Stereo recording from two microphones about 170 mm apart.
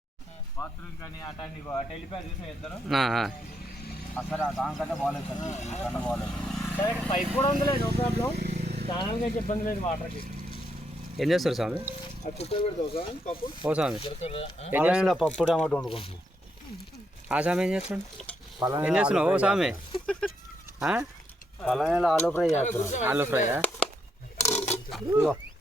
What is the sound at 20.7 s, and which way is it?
Speech, 10° right (ahead or behind).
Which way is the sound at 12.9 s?
35° left (ahead or behind).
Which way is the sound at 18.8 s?
5° right (ahead or behind).